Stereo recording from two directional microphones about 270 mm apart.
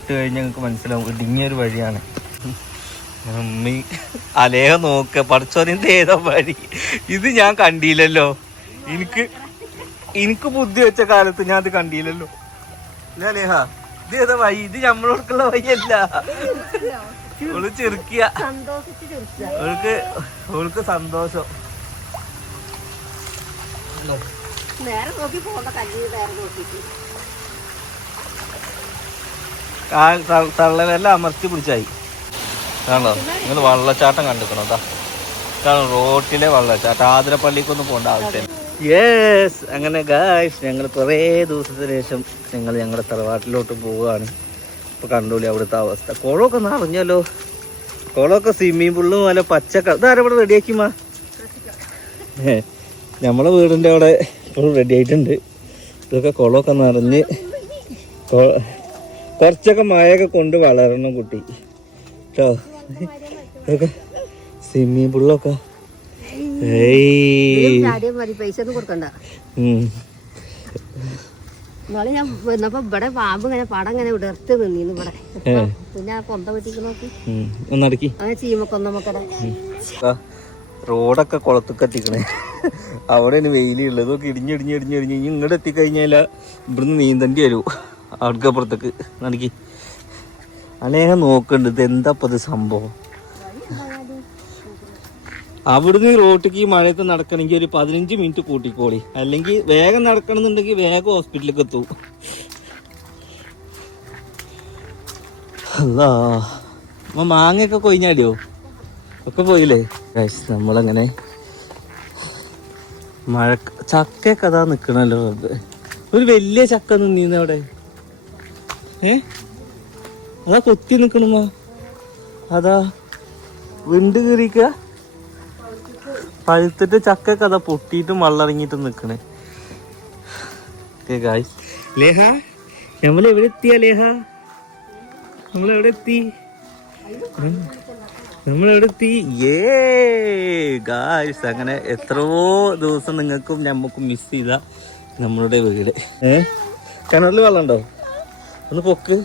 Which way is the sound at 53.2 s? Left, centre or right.
Centre.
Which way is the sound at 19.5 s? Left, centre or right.
Centre.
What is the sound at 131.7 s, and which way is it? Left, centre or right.
Speech, left.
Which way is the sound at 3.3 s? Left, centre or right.
Centre.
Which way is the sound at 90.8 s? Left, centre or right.
Centre.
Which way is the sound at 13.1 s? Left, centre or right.
Centre.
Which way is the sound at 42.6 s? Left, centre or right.
Centre.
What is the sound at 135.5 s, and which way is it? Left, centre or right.
Speech, left.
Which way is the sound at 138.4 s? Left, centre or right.
Left.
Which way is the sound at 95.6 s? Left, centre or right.
Centre.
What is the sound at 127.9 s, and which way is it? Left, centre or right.
A man's voice, centre.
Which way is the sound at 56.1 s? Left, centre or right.
Left.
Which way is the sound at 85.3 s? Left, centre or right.
Centre.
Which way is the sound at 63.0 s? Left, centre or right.
Centre.